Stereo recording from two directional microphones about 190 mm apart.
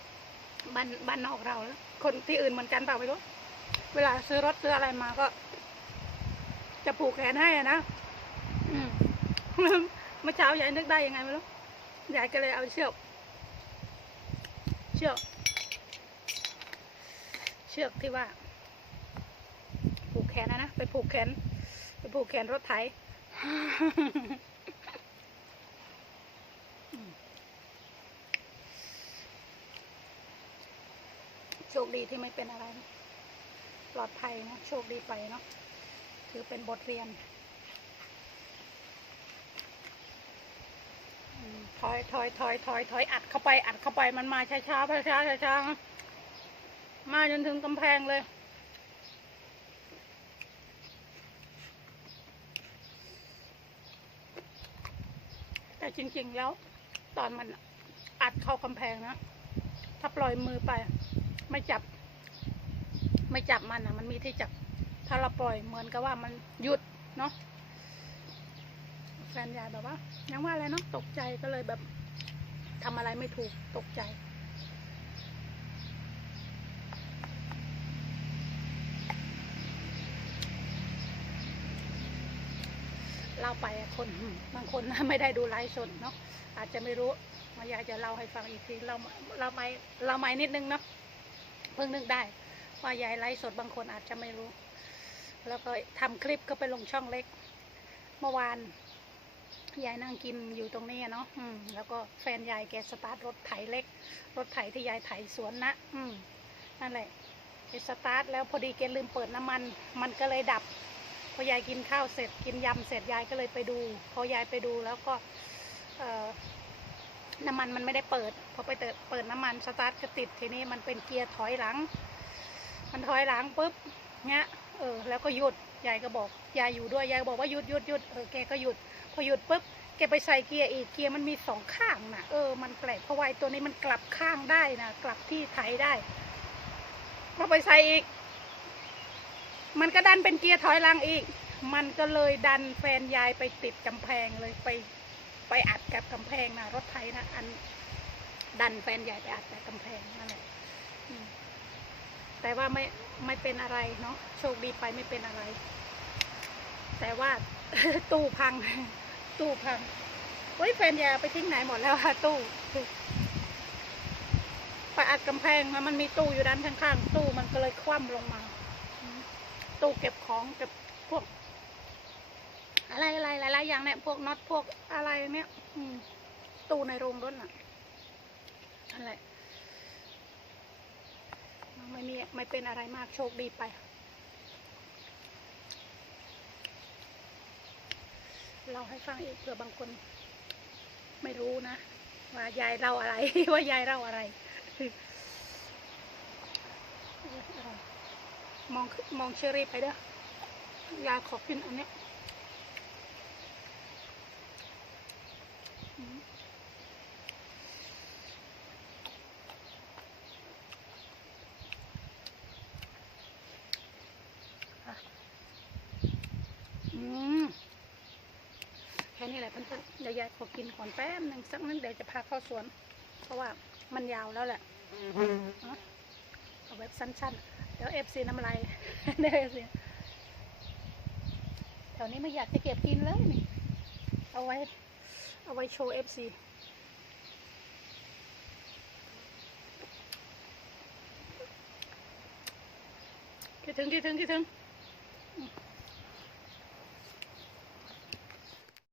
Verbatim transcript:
บ้านบ้านนอกเราแล้วคนที่อื่นเหมือนกันเปล่าไม่รู้เวลาซื้อรถซื้ออะไรมาก็จะผูกแขนให้อะนะเมื่อเช้ายายนึกได้ยังไงไม่รู้ยายก็เลยเอาเชือกเชือกเชือกที่ว่าผูกแขนนะนะไปผูกแขนไปผูกแขนรถไถโชคดีที่ไม่เป็นอะไรนะปลอดภัยนะโชคดีไปเนาะถือเป็นบทเรียนถอยถอยถอยถอยถอยอัดเข้าไปอัดเข้าไปมันมาช้าช้าช้าช้าช้ามาจนถึงกำแพงเลยแต่จริงๆแล้วตอนมันอัดเข้ากำแพงนะถ้าปล่อยมือไปไม่จับไม่จับมันอ่ะมันมีที่จับถ้าเราปล่อยเหมือนกับว่ามันหยุดเนาะแฟนยายแบบว่ายังว่าอะไรเนาะตกใจก็เลยแบบทำอะไรไม่ถูกตกใจเล่าไปคนบางคนไม่ได้ดูไลฟ์สดเนาะอาจจะไม่รู้มายายจะเล่าให้ฟังอีกทีเราเราไม่เราไม่นิดนึงเนาะเพิ่งนึกได้ว่ายายไลฟ์สดบางคนอาจจะไม่รู้แล้วก็ทำคลิปก็ไปลงช่องเล็กเมื่อวานยายนั่งกินอยู่ตรงนี้เนาะอืมแล้วก็แฟนยายแกสตาร์ทรถไถเล็กรถไถที่ยายไถสวนนะอืมนั่นแหละแกสตาร์ทแล้วพอดีแกลืมเปิดน้ำมันมันก็เลยดับพอยายกินข้าวเสร็จกินยำเสร็จยายก็เลยไปดูพอยายไปดูแล้วก็เอ่อน้ำมันมันไม่ได้เปิดพอไปเปิดเปิดน้ำมันสตาร์ทก็ติดทีนี้มันเป็นเกียร์ถอยหลังมันถอยหลังปุ๊บเงี้ยเออแล้วก็หยุดยายก็บอกยายอยู่ด้วยยายบอกว่าหยุดหยุดหยุดเออแกก็หยุดพอหยุดปุ๊บแกไปใส่เกียร์อีกเกียร์มันมีสองข้างนะเออมันแปลกเพราะว่าตัวนี้มันกลับข้างได้นะกลับที่ไถได้พอไปใส่อีกมันก็ดันเป็นเกียร์ถอยหลังอีกมันก็เลยดันแฟนยายไปติดกำแพงเลยไปไปอัดกับกำแพงนะรถไถนะอันดันแฟนยายไปอัดกับกำแพงนั่นแหละแต่ว่าไม่ไม่เป็นอะไรเนาะโชคดีไปไม่เป็นอะไรแต่ว่าตู้พังตู้พังเฮ้ยแฟนยาไปทิ้งไหนหมดแล้วค่ะตู้ไปอัดกำแพงแล้วมันมีตู้อยู่ด้านข้างๆตู้มันก็เลยคว่ำลงมาตู้เก็บของเก็บพวกอะไรอะไรหลายๆอย่างเนี่ยพวกน็อตพวกอะไรเนี่ยตู้ในโรงรถน่ะอะไรไม่มีไม่เป็นอะไรมากโชคดีไปเราให้ฟังอีกเผื่อบางคนไม่รู้นะว่ายายเล่าอะไรว่ายายเล่าอะไรมองมองเชอรี่ไปเด้อยายขอกินอันนี้แค่นี้แหละเพื่อนๆเดี๋ยวยายขอกินก่อนแป๊บหนึ่งสักนิดเดี๋ยวจะพาเข้าสวนเพราะว่ามันยาวแล้วแหละเอาแบบสั้นๆเดี๋ยวเอฟซีน้ำลายเดี๋ยวเอฟซีแถวนี้ไม่อยากจะเก็บกินเลยนี่เอาไว้เอาไว้โชว์เอฟซีคิดถึงคิดถึงคิดถึง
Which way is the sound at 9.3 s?
10° right (ahead or behind).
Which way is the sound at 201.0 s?
10° right (ahead or behind).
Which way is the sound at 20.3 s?
10° right (ahead or behind).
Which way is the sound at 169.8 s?
10° right (ahead or behind).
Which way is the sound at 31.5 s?
15° right (ahead or behind).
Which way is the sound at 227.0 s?
10° right (ahead or behind).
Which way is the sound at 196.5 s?
10° right (ahead or behind).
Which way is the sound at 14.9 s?
5° right (ahead or behind).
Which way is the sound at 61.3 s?
10° right (ahead or behind).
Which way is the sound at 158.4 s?
10° right (ahead or behind).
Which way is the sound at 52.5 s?
15° right (ahead or behind).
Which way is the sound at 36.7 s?
15° right (ahead or behind).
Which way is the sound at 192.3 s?
10° right (ahead or behind).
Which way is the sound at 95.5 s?
5° right (ahead or behind).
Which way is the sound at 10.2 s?
10° right (ahead or behind).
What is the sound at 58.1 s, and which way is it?
Speech, 10° right (ahead or behind).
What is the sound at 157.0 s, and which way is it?
Speech, 10° right (ahead or behind).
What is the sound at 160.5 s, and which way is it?
Speech, 5° right (ahead or behind).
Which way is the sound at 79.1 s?
5° right (ahead or behind).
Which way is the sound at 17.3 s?
5° right (ahead or behind).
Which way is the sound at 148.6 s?
10° right (ahead or behind).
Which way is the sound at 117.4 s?
10° right (ahead or behind).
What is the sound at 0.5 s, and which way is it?
Speech, 10° right (ahead or behind).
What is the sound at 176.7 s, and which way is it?
Speech, 10° right (ahead or behind).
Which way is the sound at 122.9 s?
10° right (ahead or behind).